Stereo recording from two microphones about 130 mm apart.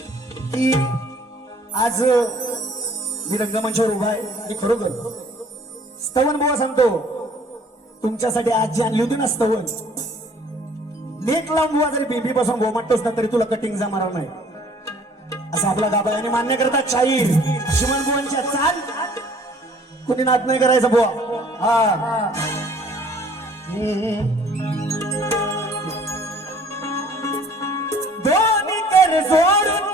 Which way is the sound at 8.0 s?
25° left (ahead or behind).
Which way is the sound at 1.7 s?
30° left (ahead or behind).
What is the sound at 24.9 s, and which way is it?
Music, 25° left (ahead or behind).